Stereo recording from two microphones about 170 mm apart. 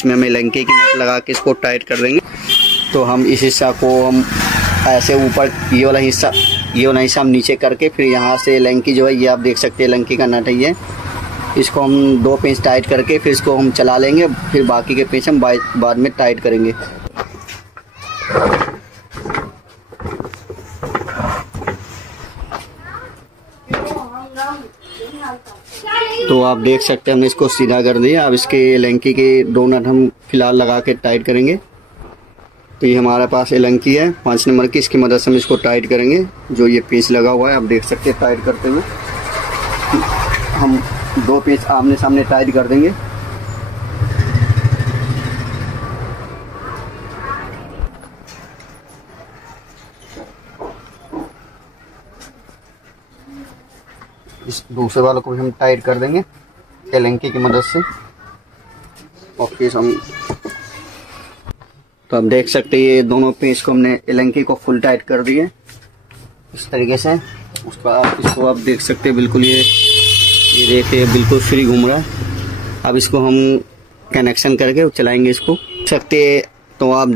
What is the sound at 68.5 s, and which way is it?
Speech, 90° right.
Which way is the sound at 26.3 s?
40° right (ahead or behind).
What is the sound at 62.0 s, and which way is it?
Speech, 25° right (ahead or behind).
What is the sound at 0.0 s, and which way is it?
Speech, 30° right (ahead or behind).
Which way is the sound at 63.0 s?
65° right (ahead or behind).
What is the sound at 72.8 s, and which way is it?
Speech, 55° right (ahead or behind).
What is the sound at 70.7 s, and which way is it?
Speech, 50° right (ahead or behind).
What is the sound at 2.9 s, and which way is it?
Speech, 45° right (ahead or behind).